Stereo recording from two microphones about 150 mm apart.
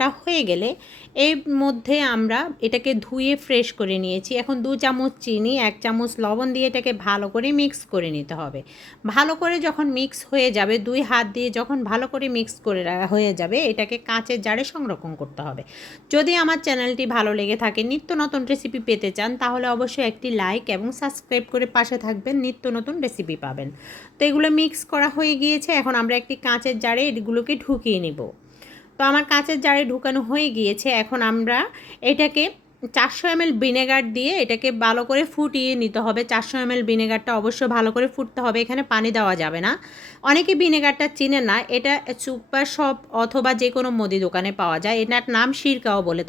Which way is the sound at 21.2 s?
25° left (ahead or behind).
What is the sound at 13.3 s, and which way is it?
Speech, 15° left (ahead or behind).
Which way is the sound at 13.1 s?
35° left (ahead or behind).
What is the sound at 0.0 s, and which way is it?
A woman's voice, 5° left (ahead or behind).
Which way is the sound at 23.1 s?
15° left (ahead or behind).